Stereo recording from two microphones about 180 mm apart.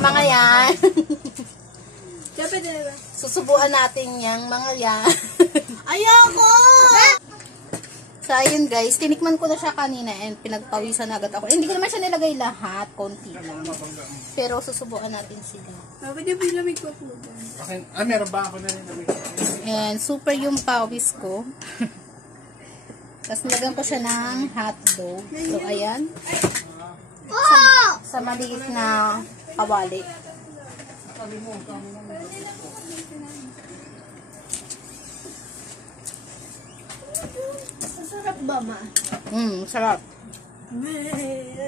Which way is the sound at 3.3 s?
30° left (ahead or behind).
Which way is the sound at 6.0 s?
45° right (ahead or behind).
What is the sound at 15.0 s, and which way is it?
Speech, 35° left (ahead or behind).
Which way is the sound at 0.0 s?
20° left (ahead or behind).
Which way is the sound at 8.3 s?
Centre (ahead or behind).